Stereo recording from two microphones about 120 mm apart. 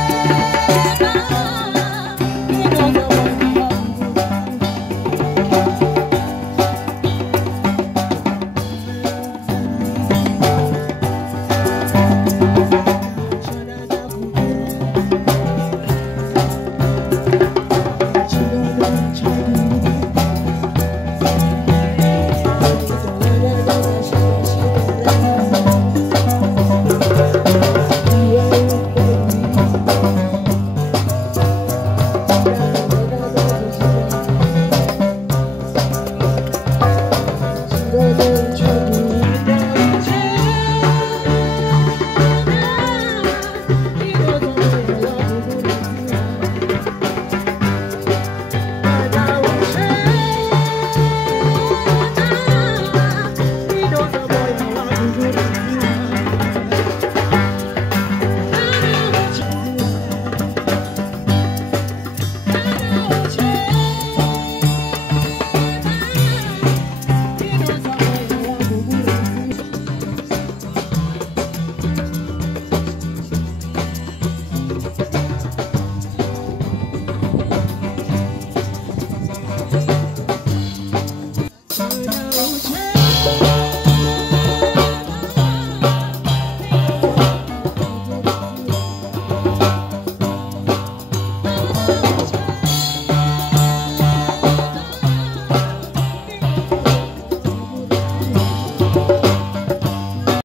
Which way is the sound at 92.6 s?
45° right (ahead or behind).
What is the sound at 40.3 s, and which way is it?
Music, 25° left (ahead or behind).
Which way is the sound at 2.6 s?
90° right.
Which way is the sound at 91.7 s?
30° right (ahead or behind).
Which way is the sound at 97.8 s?
Centre (ahead or behind).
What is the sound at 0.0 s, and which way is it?
Music, 5° left (ahead or behind).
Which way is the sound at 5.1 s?
70° right (ahead or behind).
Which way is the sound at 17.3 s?
25° right (ahead or behind).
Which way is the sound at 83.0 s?
20° right (ahead or behind).